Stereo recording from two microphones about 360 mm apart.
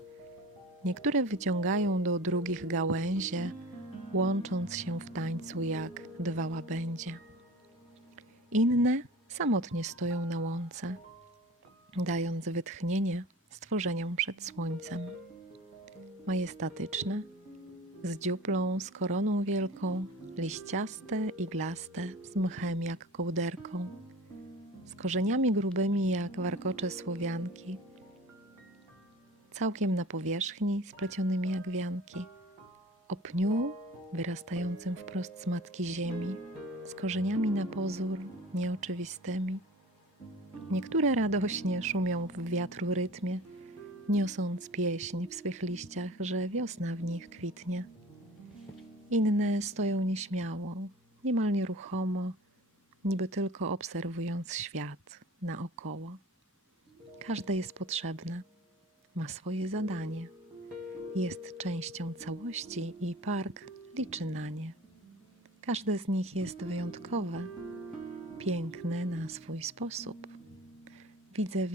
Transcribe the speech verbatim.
Niektóre wyciągają do drugich gałęzie, łącząc się w tańcu jak dwa łabędzie. Inne samotnie stoją na łące, dając wytchnienie stworzeniom przed słońcem. Majestatyczne, z dziuplą, z koroną wielką, liściaste, iglaste, z mchem jak kołderką, z korzeniami grubymi jak warkocze słowianki, całkiem na powierzchni, splecionymi jak wianki, o pniu wyrastającym wprost z matki ziemi, z korzeniami na pozór nieoczywistymi. Niektóre radośnie szumią w wiatru rytmie, niosąc pieśń w swych liściach, że wiosna w nich kwitnie. Inne stoją nieśmiało, niemal nieruchomo, niby tylko obserwując świat naokoło. Każde jest potrzebne, ma swoje zadanie, jest częścią całości i park liczy na nie. Każde z nich jest wyjątkowe, piękne na swój sposób. Widzę w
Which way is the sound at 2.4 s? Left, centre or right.
Right.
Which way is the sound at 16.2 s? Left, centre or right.
Centre.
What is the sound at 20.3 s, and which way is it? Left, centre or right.
Speech, centre.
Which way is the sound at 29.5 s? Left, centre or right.
Centre.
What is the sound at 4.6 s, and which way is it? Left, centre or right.
Speech, centre.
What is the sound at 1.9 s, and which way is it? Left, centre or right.
Speech, right.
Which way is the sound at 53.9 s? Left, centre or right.
Right.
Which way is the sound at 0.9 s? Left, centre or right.
Centre.